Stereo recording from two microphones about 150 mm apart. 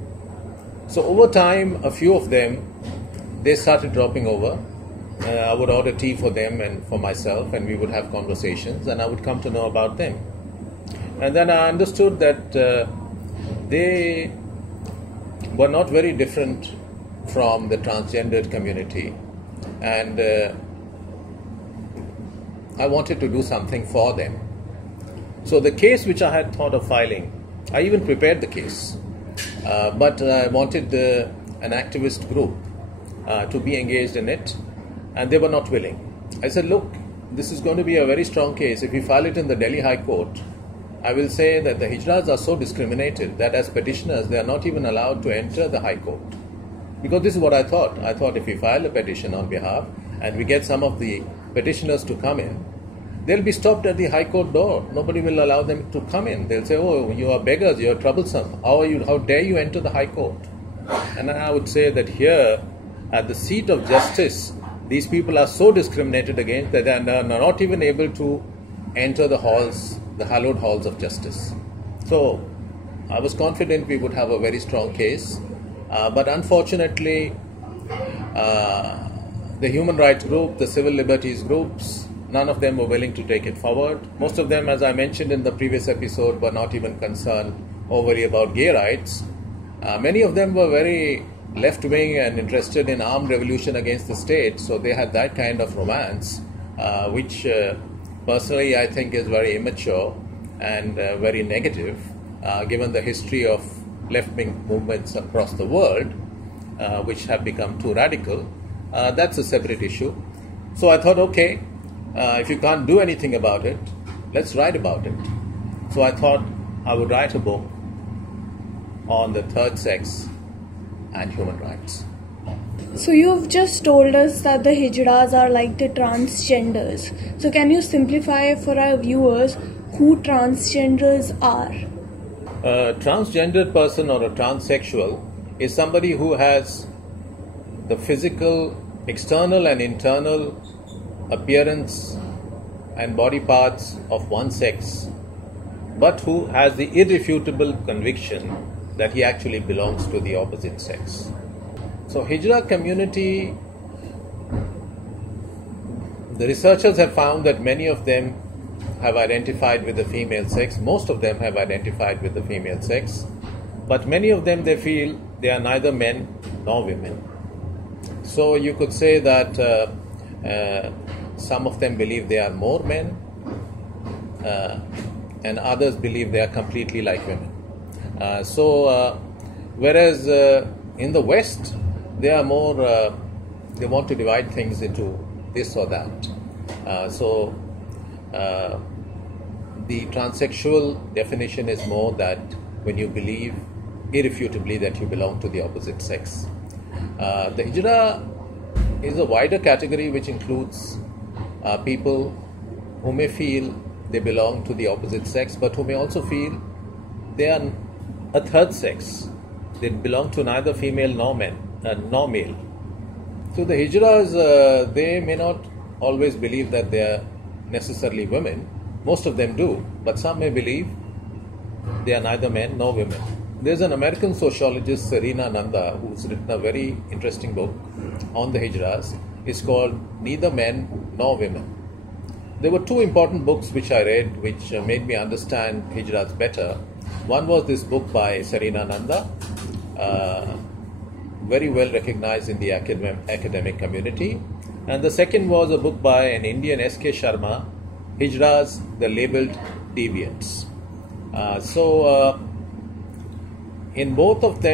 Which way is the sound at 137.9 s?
90° left.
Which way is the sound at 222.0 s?
90° left.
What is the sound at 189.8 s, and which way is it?
A man's voice, 90° left.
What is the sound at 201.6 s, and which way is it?
A man's voice, 90° left.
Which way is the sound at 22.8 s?
90° left.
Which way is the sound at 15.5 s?
90° left.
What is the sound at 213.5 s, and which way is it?
Speech, 90° left.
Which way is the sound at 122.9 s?
65° left (ahead or behind).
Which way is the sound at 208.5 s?
90° left.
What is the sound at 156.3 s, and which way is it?
Speech, 90° left.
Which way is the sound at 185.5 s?
90° left.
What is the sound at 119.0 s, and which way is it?
Speech, 85° left.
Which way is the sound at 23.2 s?
90° left.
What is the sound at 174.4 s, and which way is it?
Speech, 90° left.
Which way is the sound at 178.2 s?
90° left.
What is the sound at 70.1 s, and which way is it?
Speech, 90° left.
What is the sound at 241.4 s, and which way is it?
Speech, 90° left.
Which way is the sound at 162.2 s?
90° left.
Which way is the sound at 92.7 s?
90° left.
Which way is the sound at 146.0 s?
90° left.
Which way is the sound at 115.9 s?
90° left.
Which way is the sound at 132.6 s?
90° left.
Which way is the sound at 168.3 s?
90° left.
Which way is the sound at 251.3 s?
90° left.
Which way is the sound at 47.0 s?
90° left.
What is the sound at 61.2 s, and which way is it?
Speech, 90° left.